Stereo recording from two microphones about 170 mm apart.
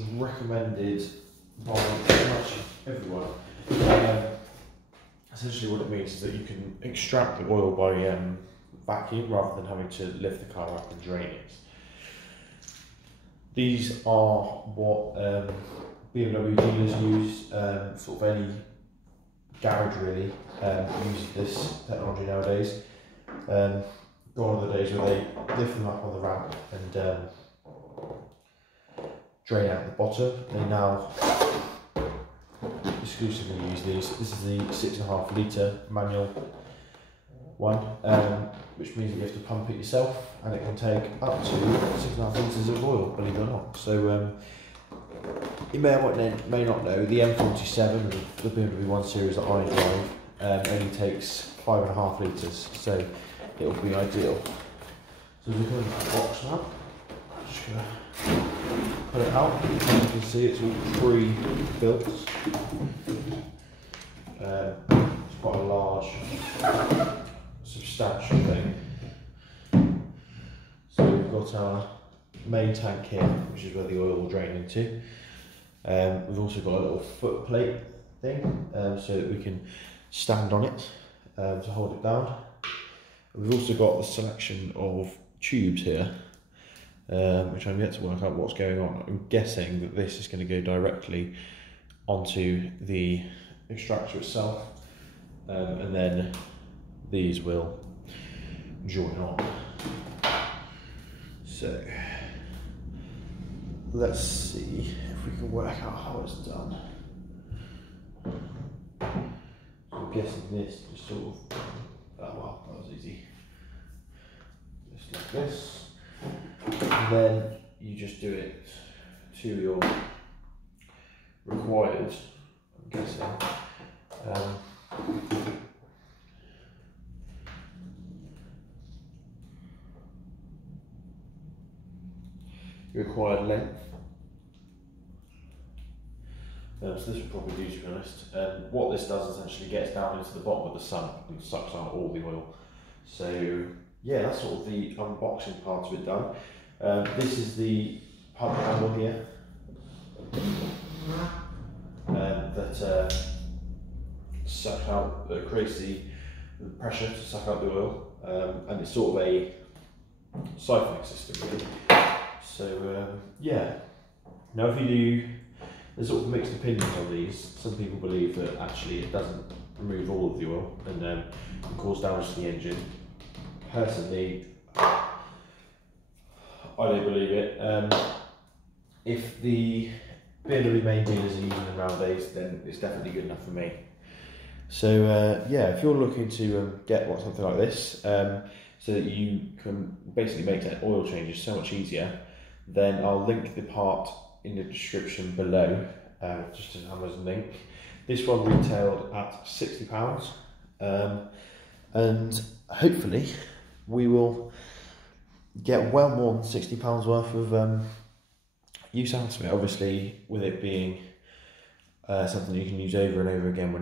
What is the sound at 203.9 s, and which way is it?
Speech, 5° left (ahead or behind).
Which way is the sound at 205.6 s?
10° right (ahead or behind).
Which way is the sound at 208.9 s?
10° right (ahead or behind).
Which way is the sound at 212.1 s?
25° right (ahead or behind).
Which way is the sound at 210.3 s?
40° right (ahead or behind).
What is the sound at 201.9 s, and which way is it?
Speech, 35° left (ahead or behind).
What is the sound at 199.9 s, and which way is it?
Speech, 35° left (ahead or behind).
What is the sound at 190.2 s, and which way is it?
Speech, 55° left (ahead or behind).